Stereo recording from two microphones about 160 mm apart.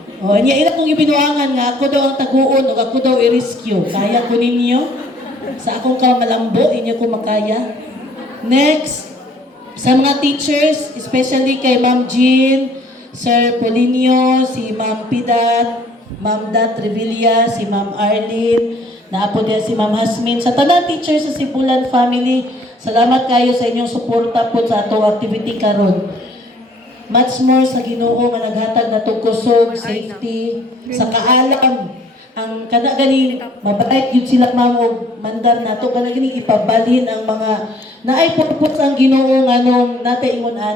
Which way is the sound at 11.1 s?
50° right (ahead or behind).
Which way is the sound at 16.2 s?
90° right.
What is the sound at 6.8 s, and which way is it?
A man's voice, 65° right (ahead or behind).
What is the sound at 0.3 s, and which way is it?
A man's voice, 55° right (ahead or behind).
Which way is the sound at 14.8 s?
55° right (ahead or behind).